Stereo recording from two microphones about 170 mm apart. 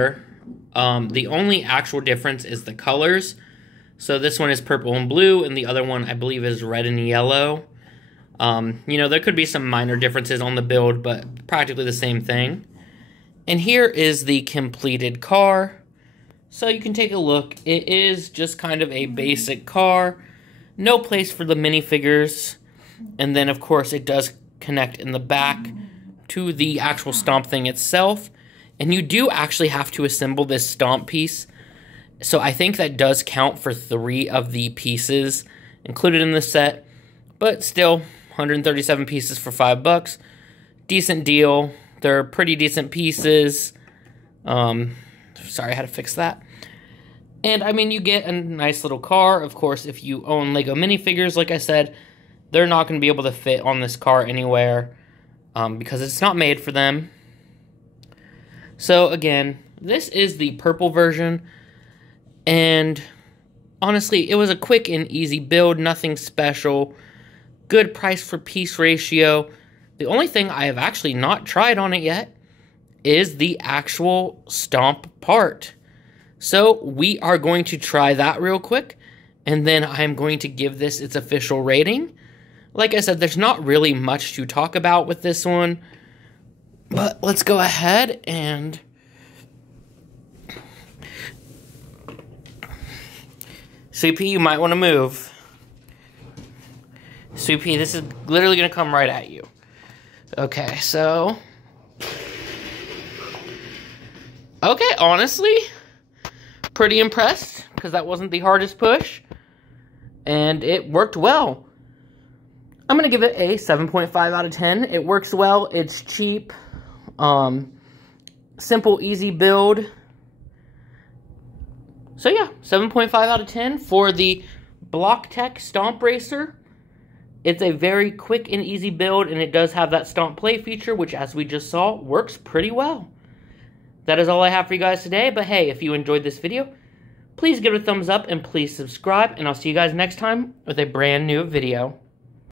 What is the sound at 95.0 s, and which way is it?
Speech, centre (ahead or behind).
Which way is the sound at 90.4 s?
Centre (ahead or behind).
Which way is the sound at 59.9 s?
40° left (ahead or behind).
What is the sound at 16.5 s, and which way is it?
Speech, 10° left (ahead or behind).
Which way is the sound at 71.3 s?
Centre (ahead or behind).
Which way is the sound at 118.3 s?
15° right (ahead or behind).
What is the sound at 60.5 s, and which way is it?
Speech, 20° left (ahead or behind).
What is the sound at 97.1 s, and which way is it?
Speech, 10° left (ahead or behind).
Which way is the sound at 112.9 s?
20° right (ahead or behind).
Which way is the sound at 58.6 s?
5° right (ahead or behind).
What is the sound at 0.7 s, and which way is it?
Speech, 5° right (ahead or behind).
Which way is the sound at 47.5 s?
10° left (ahead or behind).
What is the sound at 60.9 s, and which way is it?
Speech, 5° left (ahead or behind).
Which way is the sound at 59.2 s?
15° left (ahead or behind).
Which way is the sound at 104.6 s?
Centre (ahead or behind).